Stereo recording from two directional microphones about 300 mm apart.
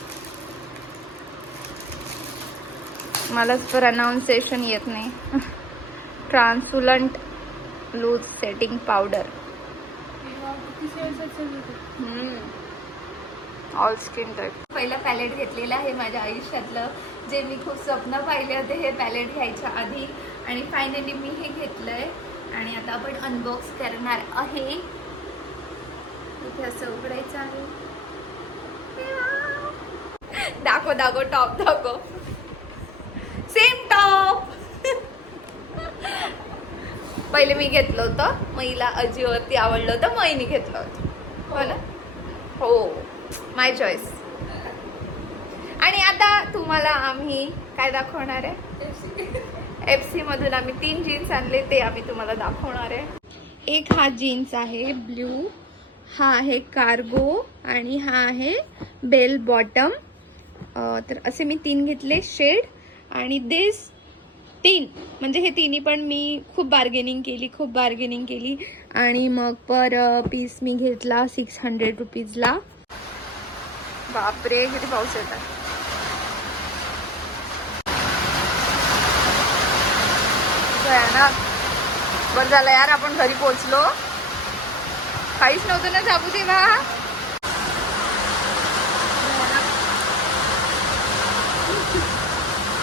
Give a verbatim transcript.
मला प्रनाउन्सिएशन येत नाही. ट्रान्सुलंट loose setting powder. All skin type. पहिला पॅलेट घेतलेला आहे माझ्या आयुष्यातलं, जे मी खूप स्वप्न पाहिले होते हे पॅलेट घ्यायच्या आधी, आणि फायनली मी हे घेतलंय. आणि आता आपण अनबॉक्स करणार आहे. इथे असं उघडायचं आहे. दाखव दाखव टॉप दाखव. Same top. पहिले मी घेतलं होतं, महिला अजिओवरती आवडलं होतं, महिनी घेतलं होतं. हो ना. हो, माय चॉईस. आणि आता तुम्हाला आम्ही काय दाखवणार आहे. एफ सी मधून आम्ही तीन जीन्स आणले, ते आम्ही तुम्हाला दाखवणार आहे. एक हा जीन्स आहे ब्ल्यू, हा आहे कार्गो, आणि हा आहे बेल बॉटम. तर असे मी तीन घेतले शेड. आणि दिस तीन म्हणजे हे तिन्ही पण मी खूप बार्गेनिंग केली खूप बार्गेनिंग केली आणि मग पर पीस मी घेतला सिक्स हंड्रेड रुपीजला. बापरे किती पाऊस येत आहे. भयानक. बरं झालं यार आपण घरी पोहोचलो. काहीच नव्हतं ना जाबू तेव्हा.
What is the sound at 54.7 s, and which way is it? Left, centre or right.
A woman's voice, centre.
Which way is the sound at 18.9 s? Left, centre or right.
Left.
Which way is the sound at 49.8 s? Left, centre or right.
Centre.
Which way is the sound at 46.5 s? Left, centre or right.
Centre.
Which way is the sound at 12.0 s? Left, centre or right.
Centre.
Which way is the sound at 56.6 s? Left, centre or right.
Centre.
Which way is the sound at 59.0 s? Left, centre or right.
Centre.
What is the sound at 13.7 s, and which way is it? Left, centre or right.
Speech, centre.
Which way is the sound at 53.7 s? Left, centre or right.
Centre.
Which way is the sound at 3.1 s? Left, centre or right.
Centre.